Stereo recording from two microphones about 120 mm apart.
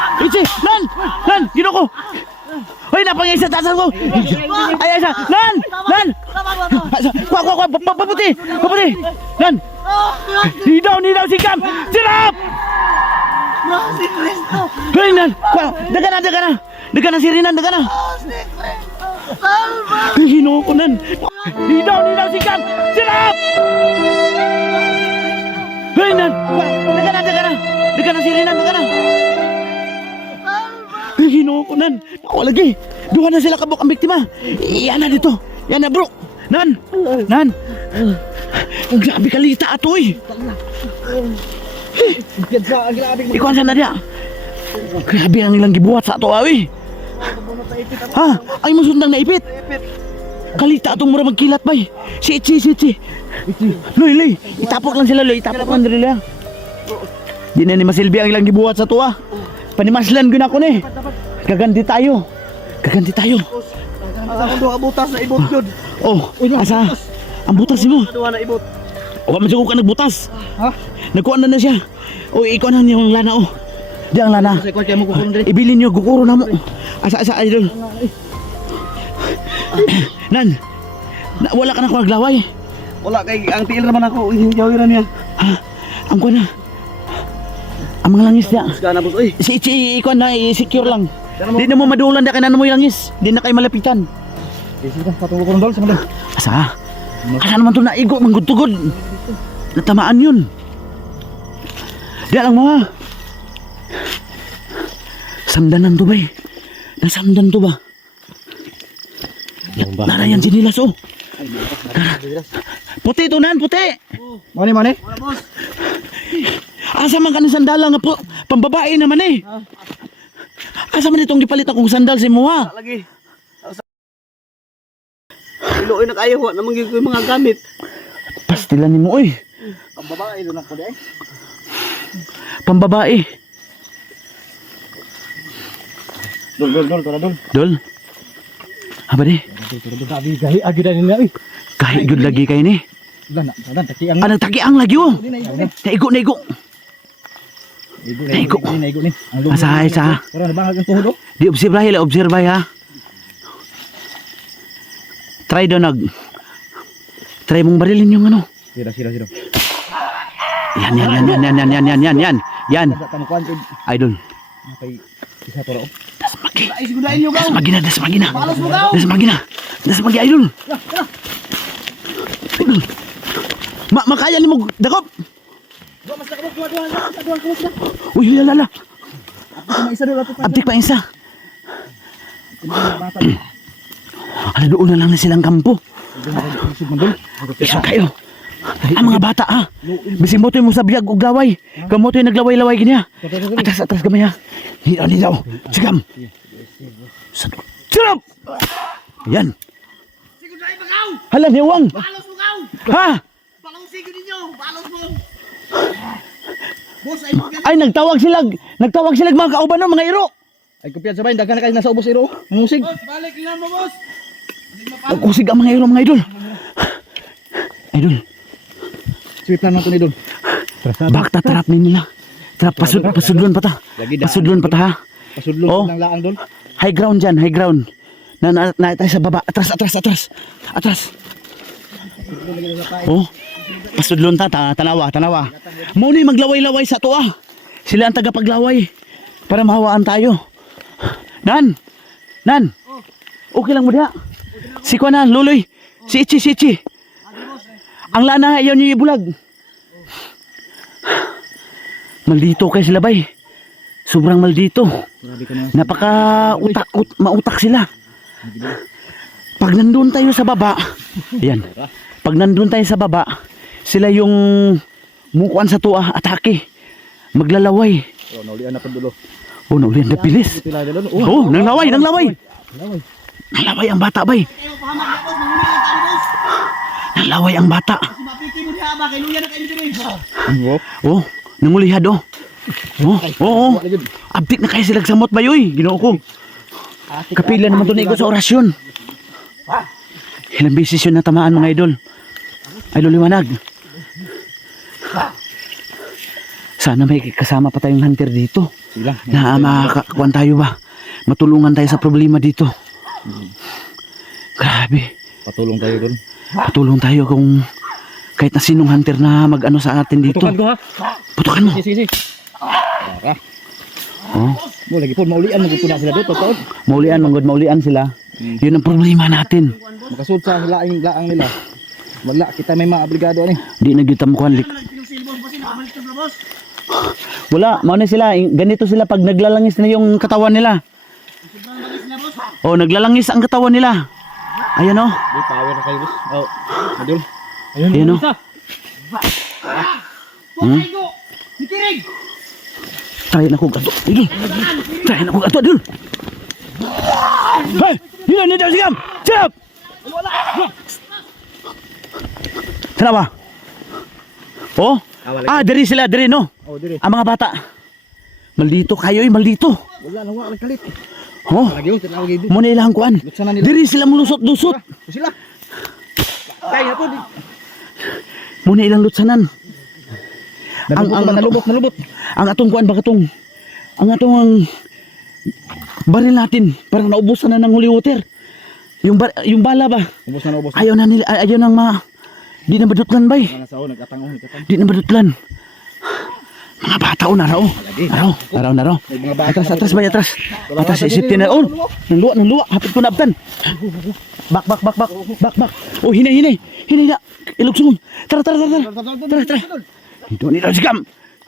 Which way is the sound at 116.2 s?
55° left (ahead or behind).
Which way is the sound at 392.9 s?
15° left (ahead or behind).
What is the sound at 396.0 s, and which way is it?
Speech, 65° left (ahead or behind).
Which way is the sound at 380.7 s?
30° left (ahead or behind).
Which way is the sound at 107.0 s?
45° left (ahead or behind).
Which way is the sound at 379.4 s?
60° left (ahead or behind).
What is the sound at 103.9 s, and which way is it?
Cricket, 5° left (ahead or behind).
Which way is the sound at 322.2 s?
90° right.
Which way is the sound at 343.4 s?
50° left (ahead or behind).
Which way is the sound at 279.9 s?
Centre (ahead or behind).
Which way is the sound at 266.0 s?
15° left (ahead or behind).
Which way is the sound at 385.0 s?
10° left (ahead or behind).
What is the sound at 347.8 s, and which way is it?
Speech, 40° left (ahead or behind).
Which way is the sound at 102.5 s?
20° right (ahead or behind).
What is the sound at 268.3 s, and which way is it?
Speech, 45° right (ahead or behind).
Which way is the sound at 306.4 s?
5° left (ahead or behind).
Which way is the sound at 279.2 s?
70° right (ahead or behind).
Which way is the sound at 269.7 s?
15° left (ahead or behind).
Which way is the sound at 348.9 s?
Centre (ahead or behind).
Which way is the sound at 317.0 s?
20° right (ahead or behind).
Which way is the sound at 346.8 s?
35° right (ahead or behind).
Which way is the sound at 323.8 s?
10° left (ahead or behind).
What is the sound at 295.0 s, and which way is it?
Cricket, 5° left (ahead or behind).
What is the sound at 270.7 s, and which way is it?
Speech, 45° right (ahead or behind).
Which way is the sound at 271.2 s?
10° left (ahead or behind).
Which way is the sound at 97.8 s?
20° right (ahead or behind).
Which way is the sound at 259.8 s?
35° left (ahead or behind).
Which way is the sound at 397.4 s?
15° left (ahead or behind).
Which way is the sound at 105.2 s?
30° left (ahead or behind).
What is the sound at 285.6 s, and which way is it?
Speech, 15° left (ahead or behind).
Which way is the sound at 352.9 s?
20° left (ahead or behind).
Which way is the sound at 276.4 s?
Centre (ahead or behind).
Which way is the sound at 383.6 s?
90° left.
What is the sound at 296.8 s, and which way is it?
Speech, centre (ahead or behind).